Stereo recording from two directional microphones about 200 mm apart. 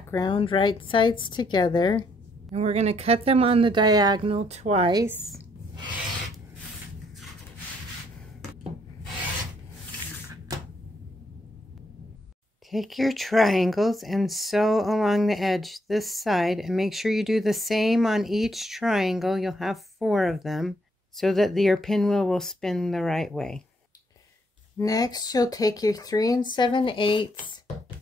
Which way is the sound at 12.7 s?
Centre (ahead or behind).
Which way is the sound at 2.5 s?
35° right (ahead or behind).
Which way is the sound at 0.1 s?
20° left (ahead or behind).